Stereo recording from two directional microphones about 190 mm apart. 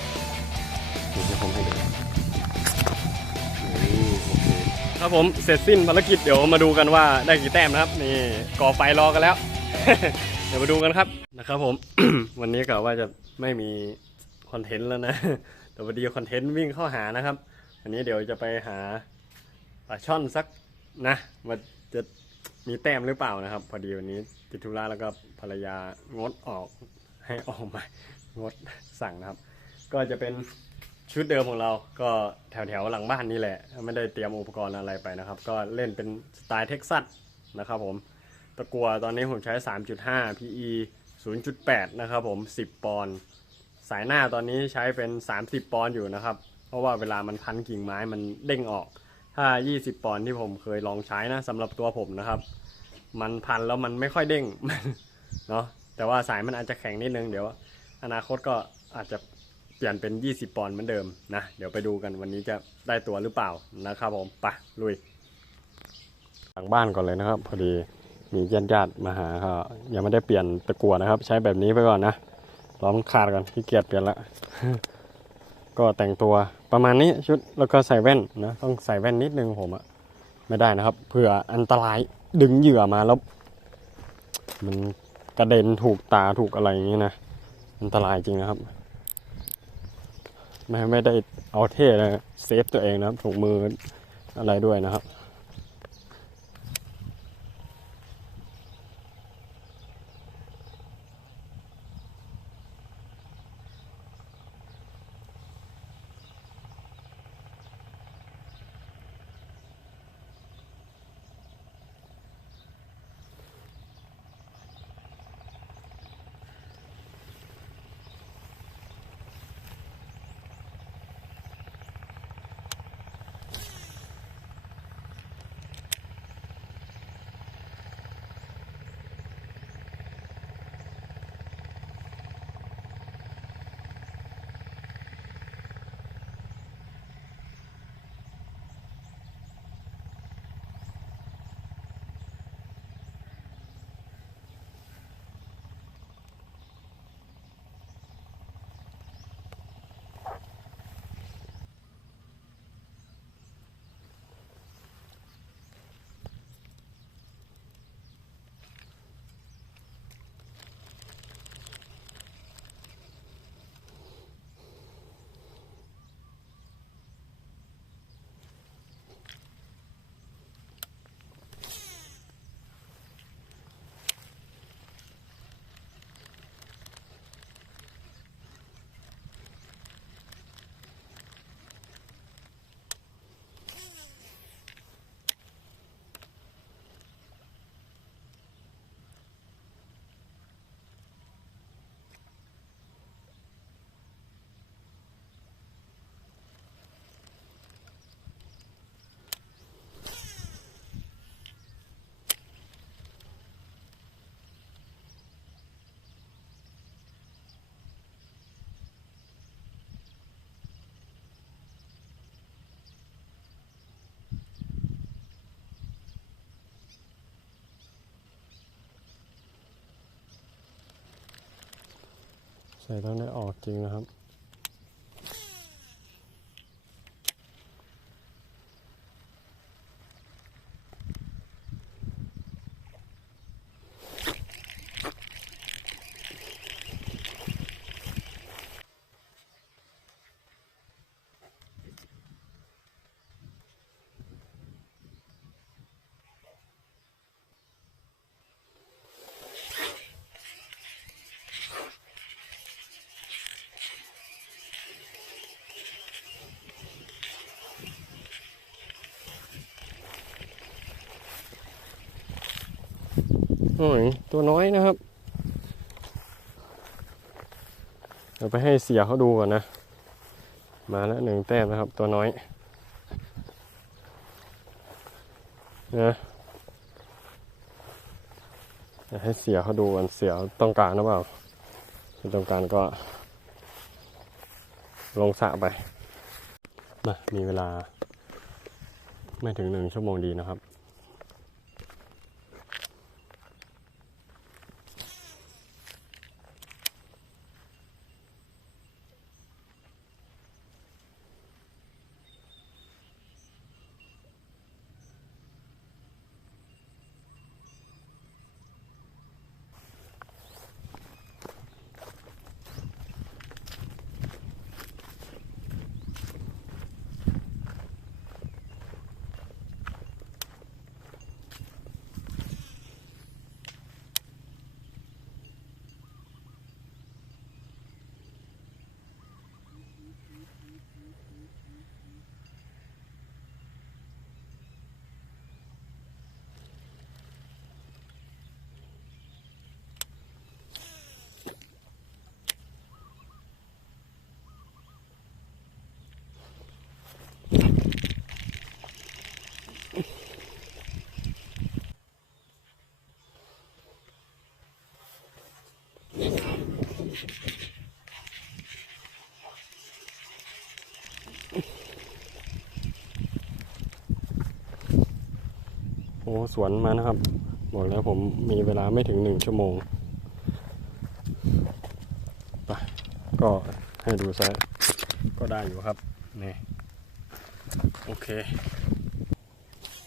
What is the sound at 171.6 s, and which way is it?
Cat, 30° right (ahead or behind).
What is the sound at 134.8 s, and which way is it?
Vehicle, 60° right (ahead or behind).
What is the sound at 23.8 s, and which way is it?
Speech, 10° left (ahead or behind).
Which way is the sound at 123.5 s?
30° right (ahead or behind).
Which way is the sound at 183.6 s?
20° right (ahead or behind).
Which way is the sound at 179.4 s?
10° left (ahead or behind).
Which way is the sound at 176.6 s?
5° left (ahead or behind).